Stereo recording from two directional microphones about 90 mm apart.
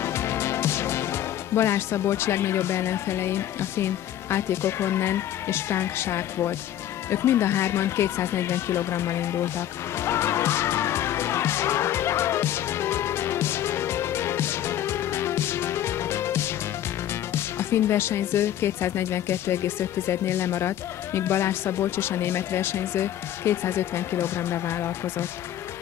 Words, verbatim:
Balázs Szabolcs legnagyobb ellenfelei a finn Atte Kokkonen és Frank Sharp volt. Ők mind a hárman kétszáznegyven kilogrammal indultak. A finn versenyző kétszáznegyvenkettő egész ötnél lemaradt, míg Balázs Szabolcs és a német versenyző kétszázötven kilogramra vállalkozott.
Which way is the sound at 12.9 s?
25° left (ahead or behind).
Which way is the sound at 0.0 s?
30° left (ahead or behind).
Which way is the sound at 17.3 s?
25° left (ahead or behind).